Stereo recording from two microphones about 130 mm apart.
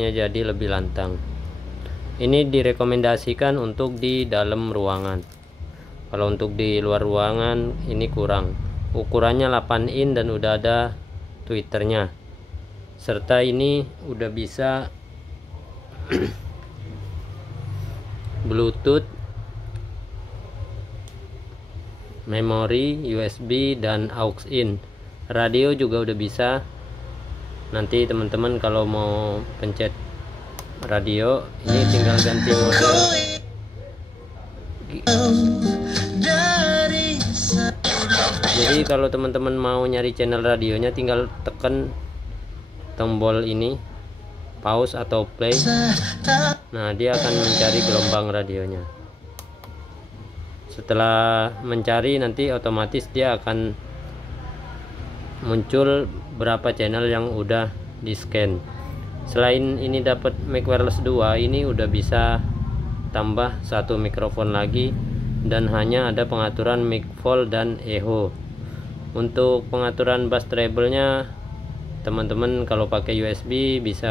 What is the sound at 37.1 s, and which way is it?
Speech, 5° right (ahead or behind).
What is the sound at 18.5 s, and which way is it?
Speech, 10° right (ahead or behind).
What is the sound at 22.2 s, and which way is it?
Speech, 5° right (ahead or behind).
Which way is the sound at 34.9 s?
5° right (ahead or behind).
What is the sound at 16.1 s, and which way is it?
Speech, 5° right (ahead or behind).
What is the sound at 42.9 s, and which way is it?
Speech, 5° right (ahead or behind).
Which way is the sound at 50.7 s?
10° right (ahead or behind).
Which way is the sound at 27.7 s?
10° right (ahead or behind).